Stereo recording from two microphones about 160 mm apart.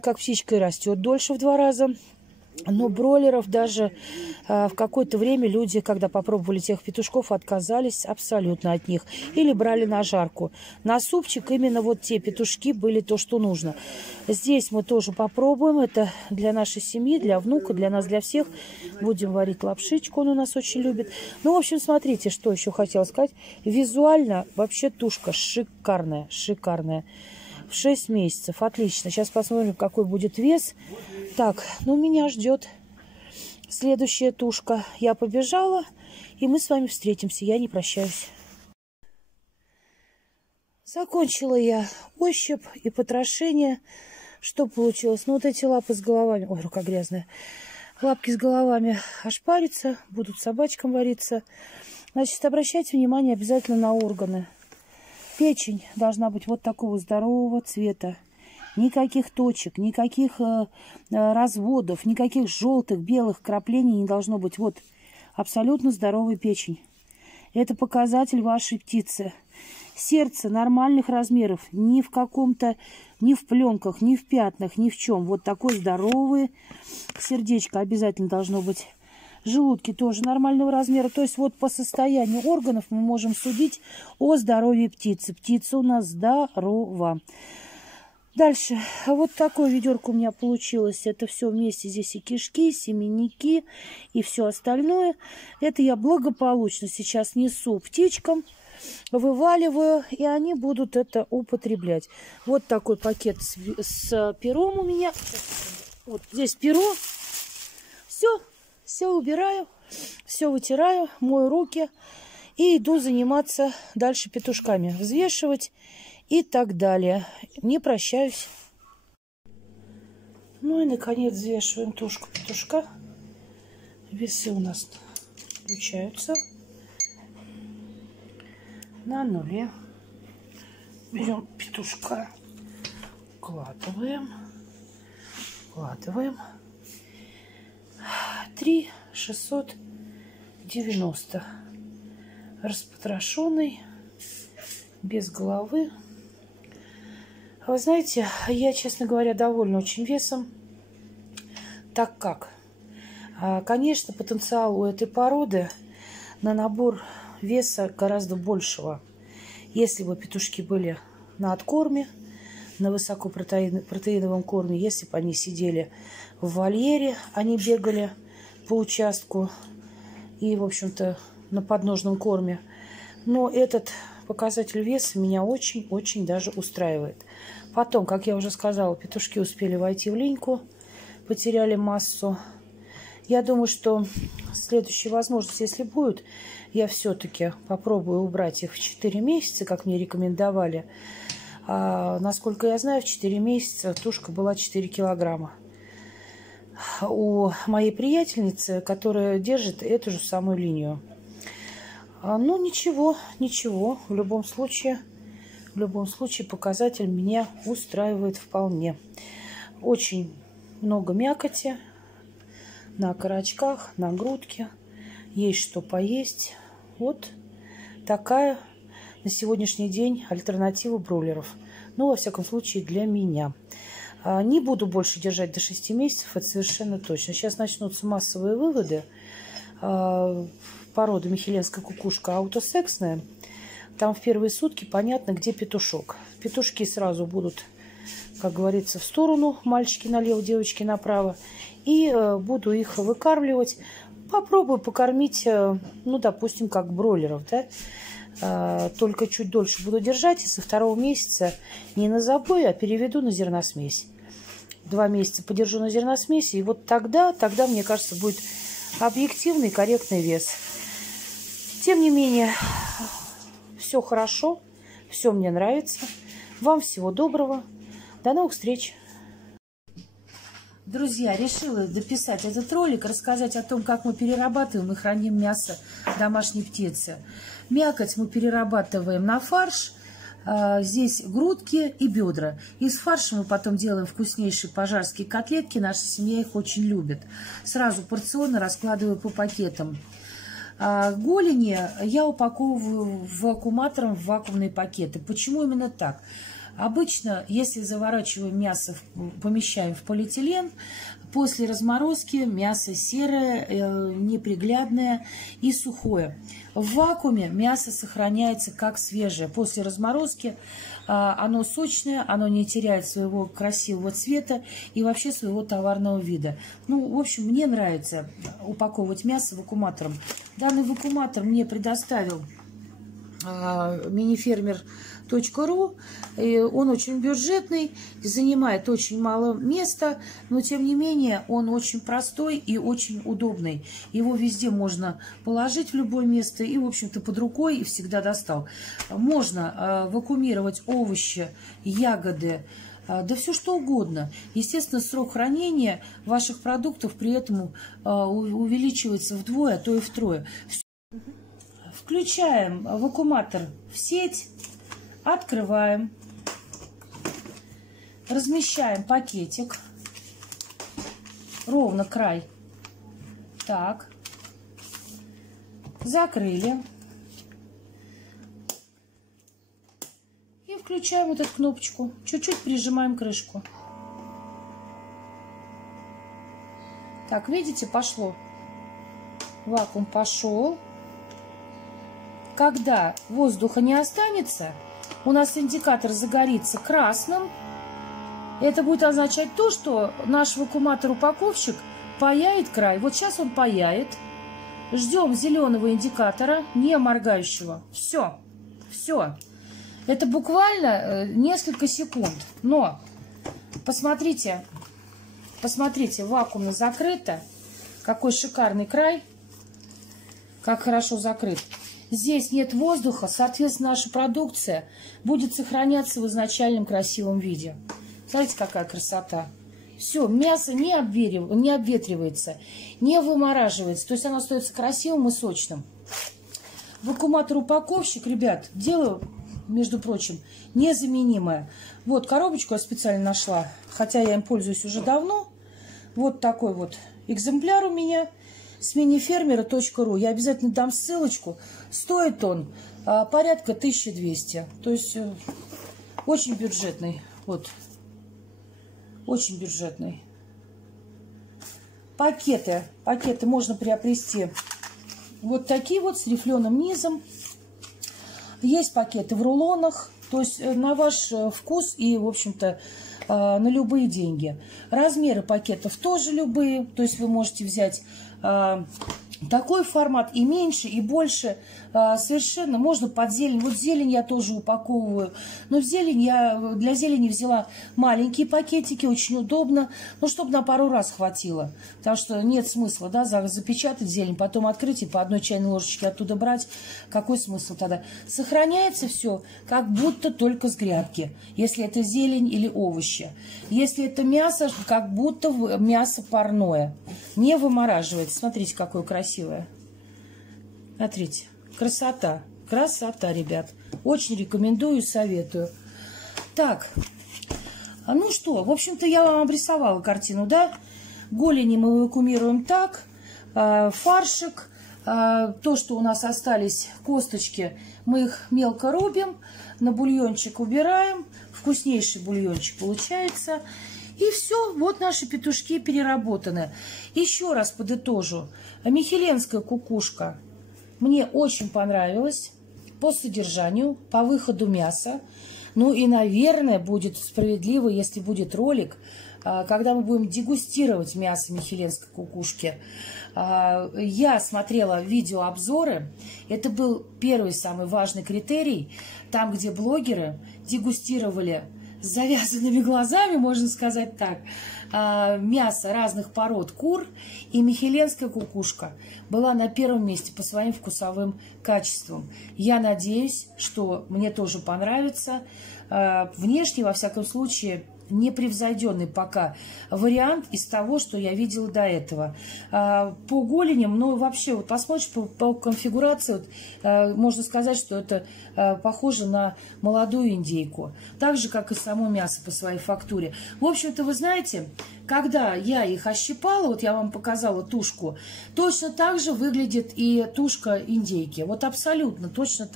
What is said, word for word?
как птичка растет дольше в два раза. Но бройлеров даже э, в какое-то время люди, когда попробовали тех петушков, отказались абсолютно от них. Или брали на жарку. На супчик именно вот те петушки были то, что нужно. Здесь мы тоже попробуем. Это для нашей семьи, для внука, для нас, для всех. Будем варить лапшичку, он у нас очень любит. Ну, в общем, смотрите, что еще хотела сказать. Визуально вообще тушка шикарная, шикарная. В шесть месяцев, отлично. Сейчас посмотрим, какой будет вес. Так, ну меня ждет следующая тушка. Я побежала, и мы с вами встретимся. Я не прощаюсь. Закончила я ощупь и потрошение. Что получилось? Ну, вот эти лапы с головами. Ой, рука грязная. Лапки с головами ошпарятся, будут собачкам вариться. Значит, обращайте внимание обязательно на органы. Печень должна быть вот такого здорового цвета. Никаких точек, никаких э, разводов, никаких желтых, белых краплений не должно быть. Вот абсолютно здоровая печень. Это показатель вашей птицы. Сердце нормальных размеров. Ни в каком-то, ни в пленках, ни в пятнах, ни в чем. Вот такое здоровое сердечко обязательно должно быть. Желудки тоже нормального размера. То есть вот по состоянию органов мы можем судить о здоровье птицы. Птица у нас здорова. Дальше. Вот такое ведерко у меня получилось. Это все вместе. Здесь и кишки, и семенники, и все остальное. Это я благополучно сейчас несу птичкам, вываливаю, и они будут это употреблять. Вот такой пакет с, с пером у меня. Вот здесь перо. Все. Все убираю, все вытираю, мою руки и иду заниматься дальше петушками. Взвешивать и так далее. Не прощаюсь. Ну и, наконец, взвешиваем тушку петушка. Весы у нас включаются на нуле. Берем петушка, укладываем, укладываем. три шестьсот девяносто. Распотрошенный, без головы. Вы знаете, я, честно говоря, довольна очень весом, так как, конечно, потенциал у этой породы на набор веса гораздо большего. Если бы петушки были на откорме, на высокопротеиновом корме, если бы они сидели в вольере, они бегали по участку и, в общем-то, на подножном корме. Но этот показатель веса меня очень-очень даже устраивает. Потом, как я уже сказала, петушки успели войти в линьку, потеряли массу. Я думаю, что следующая возможность, если будет, я все-таки попробую убрать их в четыре месяца, как мне рекомендовали. А, насколько я знаю, в четыре месяца тушка была четыре килограмма. У моей приятельницы, которая держит эту же самую линию. А, ну, ничего, ничего. В любом случае, в любом случае показатель меня устраивает вполне. Очень много мякоти на окорочках, на грудке. Есть что поесть. Вот такая на сегодняшний день альтернатива бройлеров. Ну, во всяком случае, для меня. А, не буду больше держать до шести месяцев, это совершенно точно. Сейчас начнутся массовые выводы. А, порода михеленская кукушка аутосексная. Там в первые сутки понятно, где петушок. Петушки сразу будут, как говорится, в сторону. Мальчики налево, девочки направо. И э, буду их выкармливать. Попробую покормить, э, ну, допустим, как бройлеров, да. Только чуть дольше буду держать, и со второго месяца не на забой, а переведу на зерносмесь. Два месяца подержу на зерносмеси, и вот тогда, тогда, мне кажется, будет объективный, корректный вес. Тем не менее, все хорошо, все мне нравится. Вам всего доброго, до новых встреч! Друзья, решила дописать этот ролик, рассказать о том, как мы перерабатываем и храним мясо домашней птицы. Мякоть мы перерабатываем на фарш. Здесь грудки и бедра. Из фарша мы потом делаем вкуснейшие пожарские котлетки. Наша семья их очень любит. Сразу порционно раскладываю по пакетам. Голени я упаковываю вакууматором в вакуумные пакеты. Почему именно так? Обычно, если заворачиваем мясо в помещаем в полиэтилен. После разморозки мясо серое, неприглядное и сухое. В вакууме мясо сохраняется как свежее. После разморозки оно сочное, оно не теряет своего красивого цвета и вообще своего товарного вида. Ну, в общем, мне нравится упаковывать мясо вакууматором. Данный вакууматор мне предоставил минифермер точка ру. Он очень бюджетный, занимает очень мало места, но тем не менее он очень простой и очень удобный. Его везде можно положить в любое место и, в общем-то, под рукой и всегда достал. Можно вакуумировать овощи, ягоды, да все что угодно. Естественно, срок хранения ваших продуктов при этом увеличивается вдвое, а то и втрое. Включаем вакууматор в сеть, открываем, размещаем пакетик, ровно край, так, закрыли и включаем вот эту кнопочку, чуть-чуть прижимаем крышку. Так, видите, пошло, вакуум пошел. Когда воздуха не останется, у нас индикатор загорится красным. Это будет означать то, что наш вакууматор-упаковщик паяет край. Вот сейчас он паяет. Ждем зеленого индикатора, не моргающего. Все, все. Это буквально несколько секунд. Но посмотрите, посмотрите, вакуумно закрыто. Какой шикарный край. Как хорошо закрыт. Здесь нет воздуха, соответственно, наша продукция будет сохраняться в изначальном красивом виде. Смотрите, какая красота. Все, мясо не обветривается, не вымораживается. То есть оно остается красивым и сочным. Вакууматор-упаковщик, ребят, дело, между прочим, незаменимое. Вот коробочку я специально нашла, хотя я им пользуюсь уже давно. Вот такой вот экземпляр у меня. С минифермера точка ру. Я обязательно дам ссылочку. Стоит он а, порядка тысячи двухсот. То есть э, очень бюджетный. Вот. Очень бюджетный. Пакеты. Пакеты можно приобрести вот такие вот с рифленым низом. Есть пакеты в рулонах. То есть на ваш вкус и, в общем-то, на любые деньги. Размеры пакетов тоже любые. То есть вы можете взять такой формат и меньше, и больше. Совершенно можно под зелень. Вот зелень я тоже упаковываю. Но в зелень я для зелени взяла маленькие пакетики. Очень удобно. Ну, чтобы на пару раз хватило. Потому что нет смысла, да, запечатать зелень, потом открыть и по одной чайной ложечке оттуда брать. Какой смысл тогда? Сохраняется все, как будто только с грядки. Если это зелень или овощи. Если это мясо, как будто мясо парное. Не вымораживается. Смотрите, какое красивое. Смотрите. Красота. Красота, ребят. Очень рекомендую, советую. Так. Ну что, в общем-то, я вам обрисовала картину, да? Голени мы вакуумируем так. Фаршик. То, что у нас остались косточки, мы их мелко рубим. На бульончик убираем. Вкуснейший бульончик получается. И все, вот наши петушки переработаны. Еще раз подытожу. Михеленская кукушка мне очень понравилась по содержанию, по выходу мяса. Ну и, наверное, будет справедливо, если будет ролик, когда мы будем дегустировать мясо михеленской кукушки. Я смотрела видеообзоры. Это был первый самый важный критерий. Там, где блогеры дегустировали с завязанными глазами, можно сказать так, мясо разных пород кур, и михеленская кукушка была на первом месте по своим вкусовым качествам. Я надеюсь, что мне тоже понравится. Внешне, во всяком случае, непревзойденный пока вариант из того, что я видела до этого. По голеням, ну вообще, вот посмотришь по, по конфигурации, вот, можно сказать, что это похоже на молодую индейку. Так же, как и само мясо по своей фактуре. В общем-то, вы знаете, когда я их ощипала, вот я вам показала тушку, точно так же выглядит и тушка индейки. Вот абсолютно точно так.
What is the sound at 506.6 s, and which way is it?
Speech, 40° left (ahead or behind).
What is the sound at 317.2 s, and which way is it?
Speech, 55° left (ahead or behind).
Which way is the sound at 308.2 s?
45° left (ahead or behind).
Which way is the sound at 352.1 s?
40° left (ahead or behind).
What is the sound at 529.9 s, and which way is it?
Speech, 25° left (ahead or behind).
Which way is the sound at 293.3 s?
45° left (ahead or behind).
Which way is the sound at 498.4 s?
45° left (ahead or behind).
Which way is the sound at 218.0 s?
10° left (ahead or behind).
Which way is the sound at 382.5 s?
40° left (ahead or behind).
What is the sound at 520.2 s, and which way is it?
Speech, 30° left (ahead or behind).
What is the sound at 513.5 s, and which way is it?
Speech, 35° left (ahead or behind).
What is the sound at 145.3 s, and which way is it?
Speech, 5° left (ahead or behind).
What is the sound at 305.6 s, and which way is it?
Speech, 50° left (ahead or behind).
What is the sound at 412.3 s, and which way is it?
A woman's voice, 45° left (ahead or behind).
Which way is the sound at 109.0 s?
Centre (ahead or behind).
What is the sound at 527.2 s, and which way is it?
A woman's voice, 35° left (ahead or behind).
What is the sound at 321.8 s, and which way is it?
Speech, 35° left (ahead or behind).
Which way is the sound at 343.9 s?
40° left (ahead or behind).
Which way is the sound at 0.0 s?
Centre (ahead or behind).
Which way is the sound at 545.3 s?
50° left (ahead or behind).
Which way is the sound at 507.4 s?
50° left (ahead or behind).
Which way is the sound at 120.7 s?
Centre (ahead or behind).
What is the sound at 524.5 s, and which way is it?
Speech, 10° left (ahead or behind).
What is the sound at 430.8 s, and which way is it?
Speech, 45° left (ahead or behind).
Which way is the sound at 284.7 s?
15° left (ahead or behind).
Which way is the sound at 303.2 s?
40° left (ahead or behind).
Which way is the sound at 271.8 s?
45° left (ahead or behind).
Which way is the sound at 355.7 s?
35° left (ahead or behind).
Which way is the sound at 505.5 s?
20° left (ahead or behind).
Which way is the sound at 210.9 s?
5° left (ahead or behind).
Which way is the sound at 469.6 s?
50° left (ahead or behind).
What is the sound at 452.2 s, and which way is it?
Speech, 35° left (ahead or behind).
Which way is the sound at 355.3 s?
35° left (ahead or behind).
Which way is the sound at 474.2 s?
40° left (ahead or behind).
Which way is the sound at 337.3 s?
30° left (ahead or behind).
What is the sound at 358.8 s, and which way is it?
Speech, 35° left (ahead or behind).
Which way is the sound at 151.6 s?
10° left (ahead or behind).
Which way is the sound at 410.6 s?
25° left (ahead or behind).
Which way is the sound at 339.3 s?
40° left (ahead or behind).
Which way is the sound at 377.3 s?
40° left (ahead or behind).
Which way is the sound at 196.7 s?
5° left (ahead or behind).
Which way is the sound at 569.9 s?
55° left (ahead or behind).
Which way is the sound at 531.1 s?
50° left (ahead or behind).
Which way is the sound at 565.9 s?
45° left (ahead or behind).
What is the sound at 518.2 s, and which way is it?
Speech, 20° left (ahead or behind).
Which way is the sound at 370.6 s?
45° left (ahead or behind).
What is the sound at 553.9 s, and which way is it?
A woman's voice, 55° left (ahead or behind).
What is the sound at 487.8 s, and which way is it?
A woman's voice, 45° left (ahead or behind).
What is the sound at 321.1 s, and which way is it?
Speech, 50° left (ahead or behind).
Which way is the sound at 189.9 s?
10° left (ahead or behind).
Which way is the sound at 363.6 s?
40° left (ahead or behind).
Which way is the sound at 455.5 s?
35° left (ahead or behind).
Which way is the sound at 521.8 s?
30° left (ahead or behind).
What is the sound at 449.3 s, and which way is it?
Speech, 35° left (ahead or behind).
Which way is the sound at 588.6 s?
35° left (ahead or behind).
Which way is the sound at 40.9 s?
5° left (ahead or behind).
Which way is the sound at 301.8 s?
25° left (ahead or behind).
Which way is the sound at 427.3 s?
45° left (ahead or behind).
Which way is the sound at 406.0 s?
40° left (ahead or behind).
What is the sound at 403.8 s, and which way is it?
A woman's voice, 40° left (ahead or behind).